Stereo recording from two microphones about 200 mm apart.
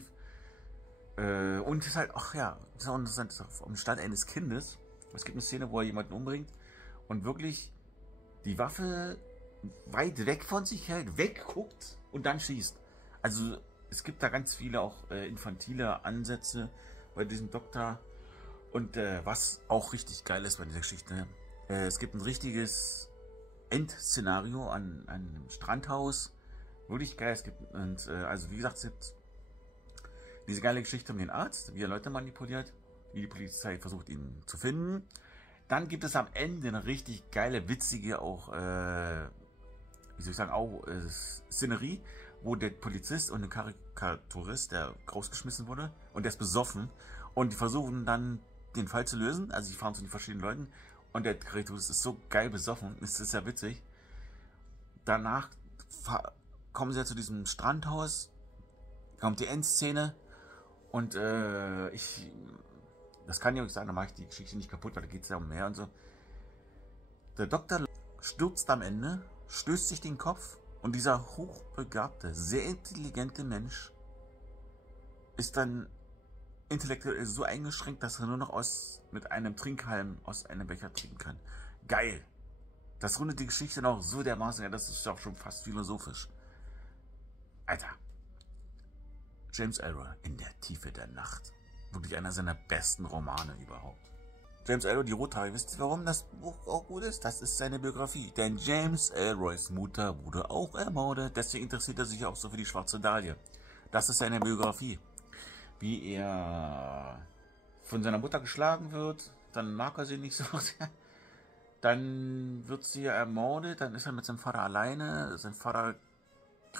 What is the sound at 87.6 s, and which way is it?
Speech, 10° right (ahead or behind).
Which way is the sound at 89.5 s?
15° right (ahead or behind).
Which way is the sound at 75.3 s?
15° right (ahead or behind).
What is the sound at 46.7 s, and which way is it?
Speech, 15° right (ahead or behind).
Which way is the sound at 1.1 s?
10° right (ahead or behind).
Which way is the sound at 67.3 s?
10° right (ahead or behind).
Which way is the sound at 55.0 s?
10° right (ahead or behind).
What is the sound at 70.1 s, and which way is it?
Speech, 15° right (ahead or behind).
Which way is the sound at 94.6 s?
15° right (ahead or behind).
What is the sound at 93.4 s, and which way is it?
Music, 10° right (ahead or behind).